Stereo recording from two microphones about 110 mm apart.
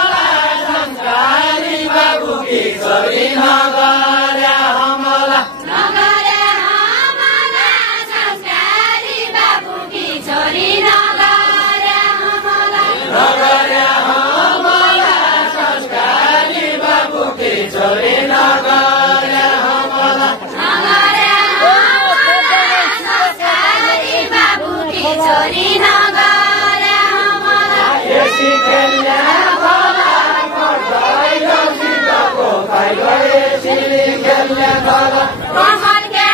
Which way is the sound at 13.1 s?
45° left (ahead or behind).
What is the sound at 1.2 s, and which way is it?
Chant, 40° left (ahead or behind).